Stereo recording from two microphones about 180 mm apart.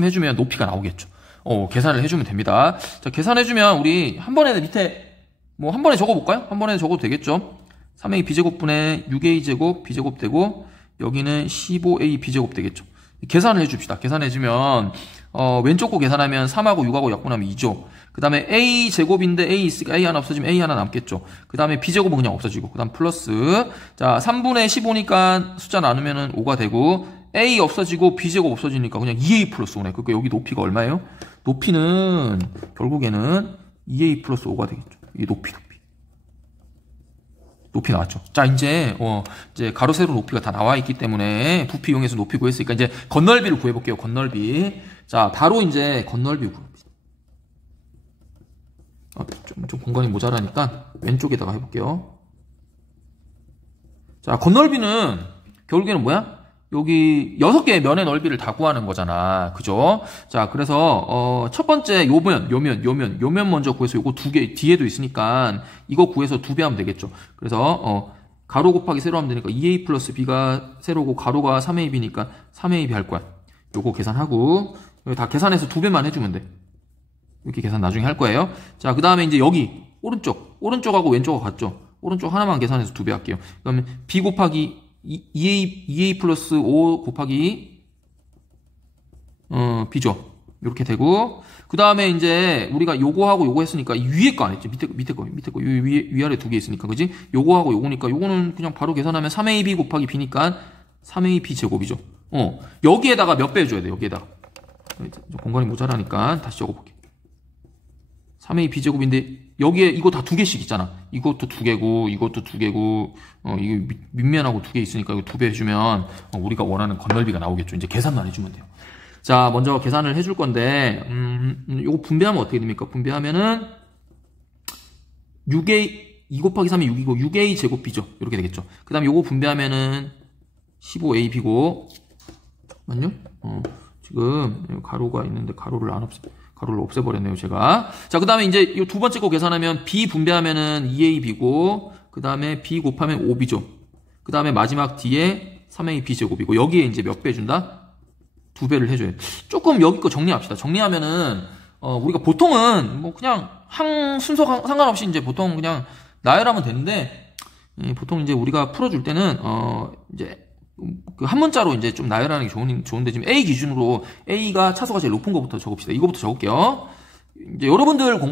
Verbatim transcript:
해주면 높이가 나오겠죠. 어, 계산을 해주면 됩니다. 자, 계산해주면 우리 한 번에 밑에 뭐 한 번에 적어볼까요? 한 번에 적어도 되겠죠. 삼 에이 b제곱분의 육 에이 제곱 b제곱 되고 여기는 십오 에이 b제곱 되겠죠. 계산을 해줍시다. 계산해주면 어, 왼쪽 거 계산하면 삼하고 육하고 약분하면 이죠. 그 다음에 a 제곱인데 a 있으니까 a 하나 없어지면 a 하나 남겠죠. 그 다음에 b제곱은 그냥 없어지고 그 다음 플러스 자 삼분의 십오니까 숫자 나누면은 오가 되고 a 없어지고 b제곱 없어지니까 그냥 이 에이 플러스 오네. 그러니까 여기 높이가 얼마예요? 높이는 결국에는 이 에이 플러스 오가 되겠죠. 이게 높이 높이 높이 나왔죠. 자, 이제, 어, 이제 가로, 세로 높이가 다 나와 있기 때문에 부피 이용해서 높이 구했으니까 이제 건널비를 구해볼게요. 건널비. 자, 바로 이제 건널비 구합니다. 어, 좀, 좀 공간이 모자라니까 왼쪽에다가 해볼게요. 자, 건널비는 결국에는 뭐야? 여기 여섯 개의 면의 넓이를 다 구하는 거잖아. 그죠? 자, 그래서 어, 첫 번째 요 면, 요 면, 요 면, 요 면 먼저 구해서 요거 두 개 뒤에도 있으니까 이거 구해서 두 배 하면 되겠죠. 그래서 어, 가로 곱하기 세로 하면 되니까 이 에이 플러스 b가 세로고 가로가 삼 에이 b니까 삼 에이 b 할 거야. 요거 계산하고 다 계산해서 두 배만 해주면 돼. 이렇게 계산 나중에 할 거예요. 자, 그 다음에 이제 여기 오른쪽, 오른쪽하고 왼쪽하고 같죠. 오른쪽 하나만 계산해서 두 배 할게요. 그러면 b 곱하기 이 에이, 이 에이 플러스 오 곱하기 어, b죠. 이렇게 되고 그 다음에 이제 우리가 요거하고 요거 했으니까 위에 거 안 했지. 밑에 거, 밑에 거, 밑에 거 위, 위아래 두 개 있으니까 그지? 요거하고 요거니까 요거는 그냥 바로 계산하면 삼 에이 b 곱하기 b니까 삼 에이 b 제곱이죠. 어, 여기에다가 몇 배 해줘야 돼. 여기에다가 공간이 모자라니까 다시 적어볼게. 삼 에이 b 제곱인데 여기에 이거 다 두 개씩 있잖아. 이것도 두 개고 이것도 두 개고 어 이게 밑면하고 두 개 있으니까 이거 두 배 해주면 어, 우리가 원하는 건널비가 나오겠죠. 이제 계산만 해주면 돼요. 자, 먼저 계산을 해줄 건데 음, 이거 분배하면 어떻게 됩니까? 분배하면은 육 에이 이 곱하기 삼이 육이고 육 에이 제곱 b죠. 이렇게 되겠죠. 그 다음에 요거 분배하면은 십오 에이 b고 잠깐만요. 어, 지금 가로가 있는데 가로를 안 없애. 가로를 없애버렸네요, 제가. 자, 그 다음에 이제 이 두 번째 거 계산하면 b 분배하면은 이 에이 b고, 그 다음에 b 곱하면 오 b죠. 그 다음에 마지막 뒤에 삼 에이 b 제곱이고, 여기에 이제 몇 배 준다? 두 배를 해줘요. 조금 여기 거 정리합시다. 정리하면은, 어, 우리가 보통은 뭐 그냥 항, 순서 상관없이 이제 보통 그냥 나열하면 되는데, 예, 보통 이제 우리가 풀어줄 때는, 어, 이제, 그 한 문자로 이제 좀 나열하는 게 좋은, 좋은데 지금 A 기준으로 A가 차수가 제일 높은 것부터 적읍시다. 이거부터 적을게요. 이제 여러분들 공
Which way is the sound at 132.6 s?
20° right (ahead or behind).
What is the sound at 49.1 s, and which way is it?
A man's voice, 20° right (ahead or behind).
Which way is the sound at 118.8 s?
10° left (ahead or behind).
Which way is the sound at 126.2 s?
10° right (ahead or behind).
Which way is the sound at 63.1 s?
5° right (ahead or behind).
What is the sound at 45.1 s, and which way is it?
A man's voice, 15° right (ahead or behind).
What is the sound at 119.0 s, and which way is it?
Speech, 5° right (ahead or behind).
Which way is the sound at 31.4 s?
20° right (ahead or behind).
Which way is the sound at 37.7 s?
15° right (ahead or behind).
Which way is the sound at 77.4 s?
10° right (ahead or behind).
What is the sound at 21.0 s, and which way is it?
A man's voice, centre (ahead or behind).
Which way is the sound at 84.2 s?
5° right (ahead or behind).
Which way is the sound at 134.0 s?
10° right (ahead or behind).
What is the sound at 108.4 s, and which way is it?
A man's voice, 5° right (ahead or behind).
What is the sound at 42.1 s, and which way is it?
A man's voice, centre (ahead or behind).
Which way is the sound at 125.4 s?
10° right (ahead or behind).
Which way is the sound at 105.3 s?
10° right (ahead or behind).